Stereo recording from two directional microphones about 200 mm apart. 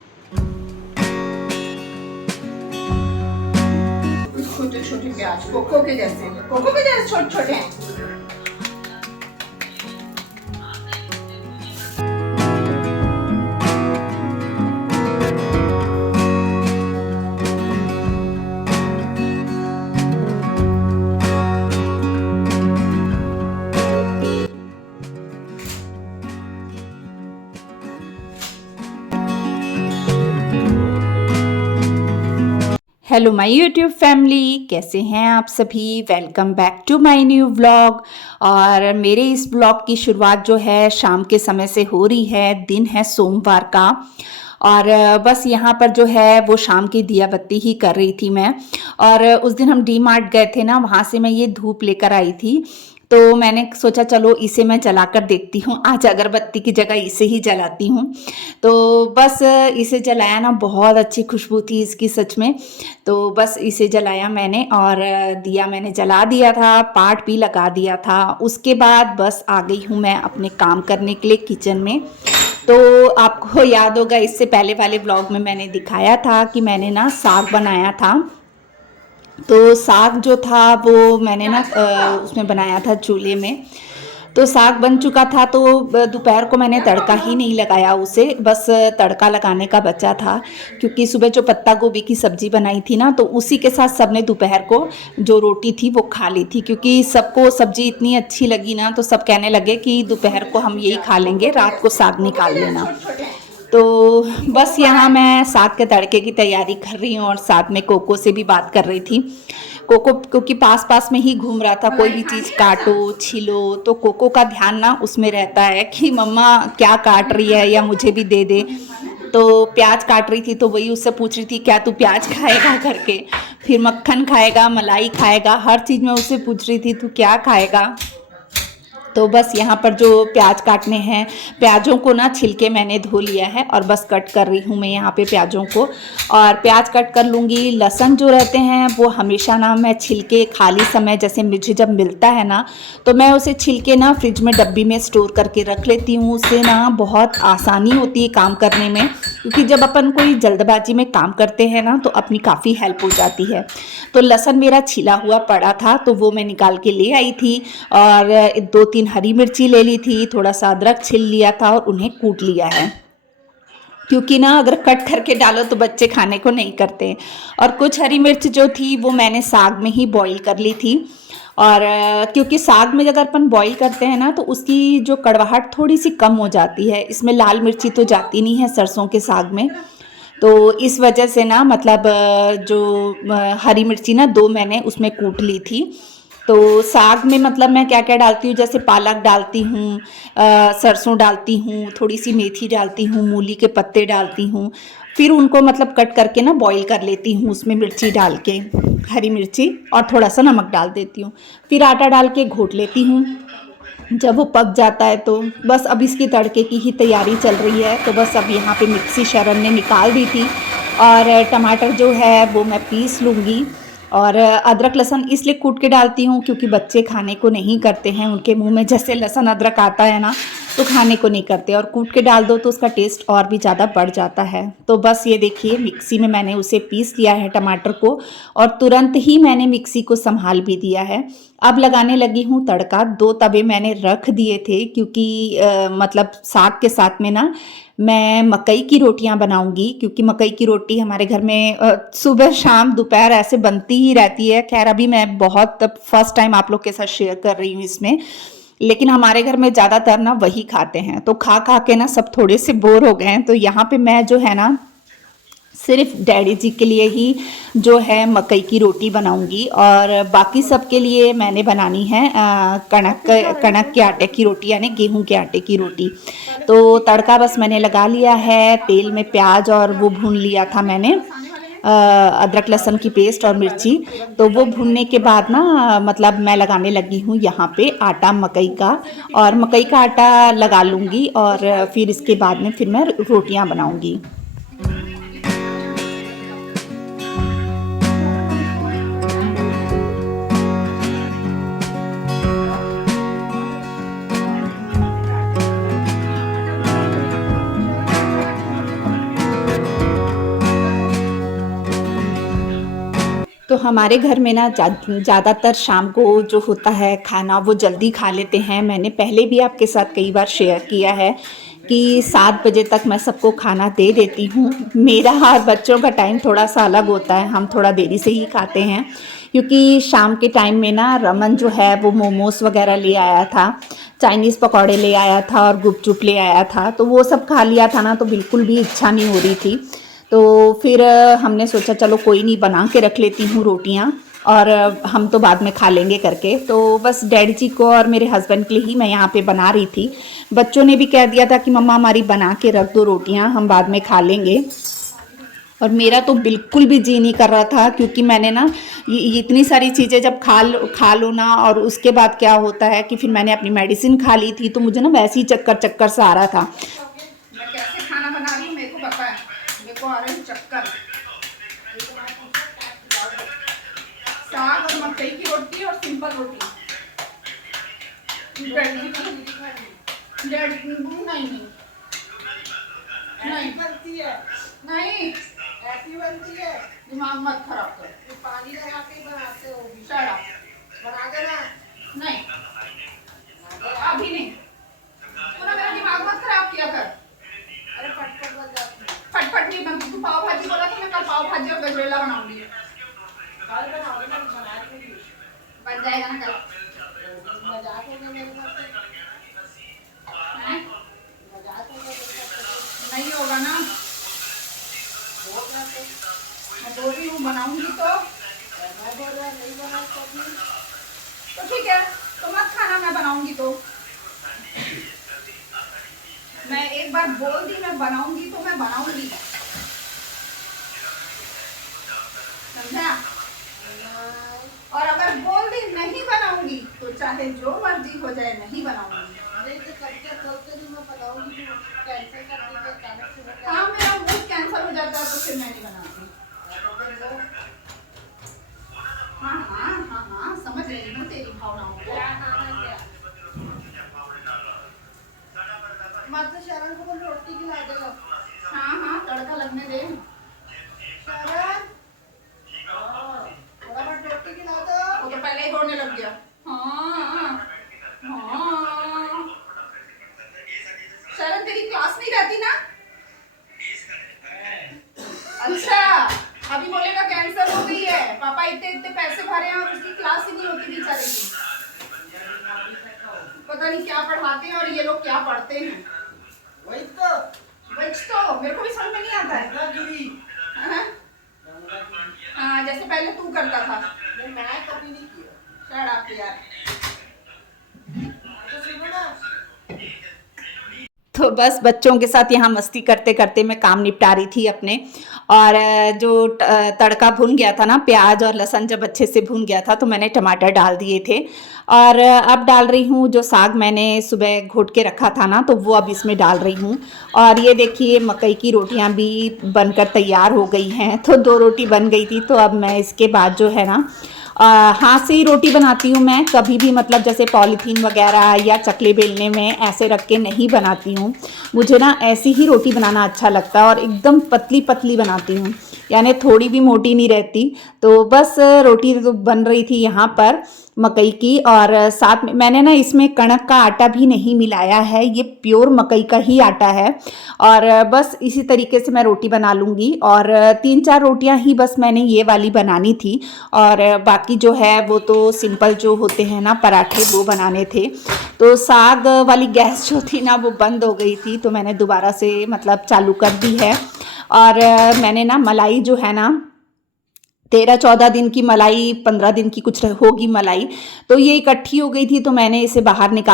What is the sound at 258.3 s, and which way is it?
Speech, 35° left (ahead or behind).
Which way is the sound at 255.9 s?
35° left (ahead or behind).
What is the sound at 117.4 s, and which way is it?
Speech, 40° left (ahead or behind).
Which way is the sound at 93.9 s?
35° left (ahead or behind).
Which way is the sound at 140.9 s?
35° left (ahead or behind).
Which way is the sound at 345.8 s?
35° left (ahead or behind).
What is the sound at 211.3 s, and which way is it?
A woman's voice, 30° left (ahead or behind).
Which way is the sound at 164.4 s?
35° left (ahead or behind).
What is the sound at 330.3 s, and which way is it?
A woman's voice, 20° left (ahead or behind).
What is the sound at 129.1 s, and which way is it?
Speech, 35° left (ahead or behind).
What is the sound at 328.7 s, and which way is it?
Speech, 25° left (ahead or behind).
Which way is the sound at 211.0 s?
25° left (ahead or behind).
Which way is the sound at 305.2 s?
35° left (ahead or behind).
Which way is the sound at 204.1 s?
30° left (ahead or behind).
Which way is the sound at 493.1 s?
35° left (ahead or behind).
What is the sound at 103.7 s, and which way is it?
A woman's voice, 30° left (ahead or behind).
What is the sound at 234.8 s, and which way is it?
A woman's voice, 30° left (ahead or behind).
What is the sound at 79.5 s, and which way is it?
A woman's voice, 35° left (ahead or behind).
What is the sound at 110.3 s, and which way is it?
A woman's voice, 40° left (ahead or behind).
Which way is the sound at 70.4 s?
40° left (ahead or behind).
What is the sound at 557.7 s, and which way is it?
A woman's voice, 30° left (ahead or behind).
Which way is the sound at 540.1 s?
20° left (ahead or behind).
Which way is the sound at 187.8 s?
35° left (ahead or behind).